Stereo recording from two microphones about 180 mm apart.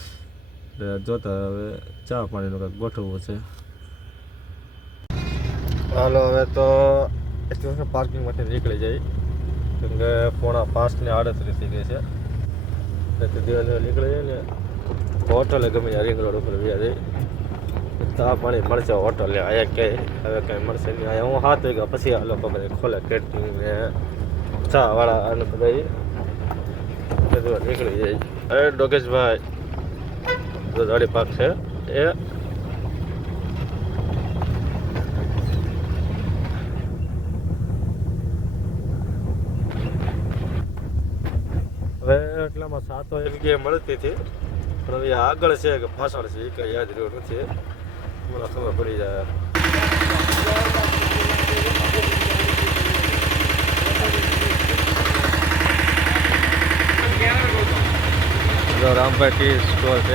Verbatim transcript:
જોતા હવે ચા પાણીનું કંઈક ગોઠવવું છે. હાલો હવે તો પાર્કિંગમાંથી નીકળી જાય, કેમ કે પોણા પાંચની આડત્રીસ થઈ ગઈ છે. એટલે ધીરે ધીરે નીકળી જાય ને હોટલે ગમે ત્યાં રિંગ રોડ ઉપર વ્યા જાય. ચા પાણી મળશે હોટલે, અહીંયા ક્યાંય હવે કંઈ મળશે નહીં. અહીંયા હું સાત વાગ્યા પછી આ લોકો બધા ખોલે કેટરિંગ ને ચાવાળા અને બધા બધું નીકળી જાય. અરે ડોગેશભાઈ દોડી પાક છે એ હવે એટલામાં સાતો જગ્યાએ મળતી હતી, પણ હવે આગળ છે કે પાછળ છે એ કંઈ યાદ રહ્યું નથી, મને ખબર પડી જાય. રામભાઈ ટી સ્ટોર છે,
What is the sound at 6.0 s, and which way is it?
Speech, 10° right (ahead or behind).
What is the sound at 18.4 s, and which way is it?
Speech, 20° left (ahead or behind).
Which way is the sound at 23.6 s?
20° left (ahead or behind).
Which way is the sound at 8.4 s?
15° left (ahead or behind).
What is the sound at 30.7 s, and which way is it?
Speech, 5° left (ahead or behind).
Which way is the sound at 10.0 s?
15° left (ahead or behind).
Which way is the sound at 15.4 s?
20° left (ahead or behind).